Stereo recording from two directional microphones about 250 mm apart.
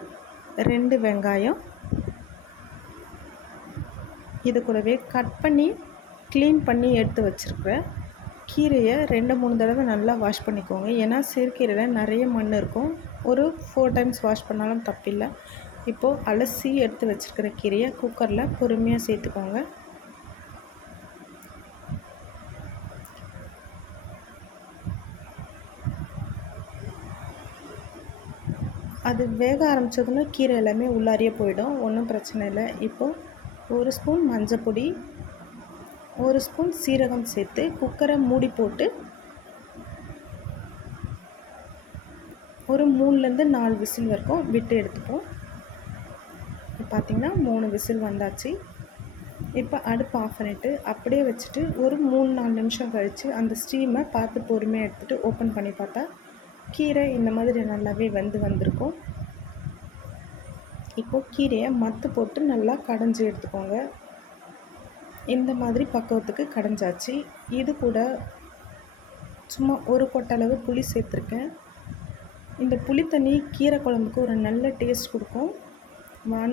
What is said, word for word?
ரெண்டு வெங்காயம் இது கூடவே கட் பண்ணி க்ளீன் பண்ணி எடுத்து வச்சுருக்கிறேன் கீரையை ரெண்டு மூணு தடவை நல்லா வாஷ் பண்ணிக்கோங்க. ஏன்னா சிறுகீரையில் நிறைய மண் இருக்கும். ஒரு ஃபோர் டைம்ஸ் வாஷ் பண்ணாலும் தப்பில்லை. இப்போது அலசி எடுத்து வச்சுருக்கிற கீரையை குக்கரில் பொறுமையாக சேர்த்துக்கோங்க. அது வேக ஆரம்பித்ததுன்னா கீரை எல்லாமே உள்ளாரியே போயிடும், ஒன்றும் பிரச்சனை இல்லை. இப்போது ஒரு ஸ்பூன் மஞ்சள் பொடி, ஒரு ஸ்பூன் சீரகம் சேர்த்து குக்கரை மூடி போட்டு ஒரு மூணுலேருந்து நாலு விசில் வரைக்கும் விட்டு எடுத்துப்போம். பார்த்திங்கன்னா மூணு விசில் வந்தாச்சு. இப்போ அடுப்பு ஆஃப் பண்ணிவிட்டு அப்படியே வச்சுட்டு ஒரு மூணு நாலு நிமிஷம் கழித்து அந்த ஸ்டீமை பார்த்து பொறுமையாக எடுத்துகிட்டு ஓப்பன் பண்ணி பார்த்தா கீரை இந்த மாதிரி நல்லாவே வெந்து வந்திருக்கும். இப்போது கீரையை மத்து போட்டு நல்லா கடைஞ்சி எடுத்துக்கோங்க. இந்த மாதிரி பக்குவத்துக்கு கடைஞ்சாச்சு. இது கூட சும்மா ஒரு கொட்டளவு புளி சேர்த்துருக்கேன். இந்த புளி தண்ணி கீரை குழம்புக்கு ஒரு நல்ல டேஸ்ட் கொடுக்கும். வான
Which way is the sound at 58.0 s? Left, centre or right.
Left.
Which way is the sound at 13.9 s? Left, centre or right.
Left.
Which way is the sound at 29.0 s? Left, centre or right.
Left.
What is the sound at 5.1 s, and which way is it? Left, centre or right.
Speech, left.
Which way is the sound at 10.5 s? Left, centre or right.
Left.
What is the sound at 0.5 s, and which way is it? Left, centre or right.
Speech, left.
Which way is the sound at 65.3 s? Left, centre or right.
Left.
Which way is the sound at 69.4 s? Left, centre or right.
Left.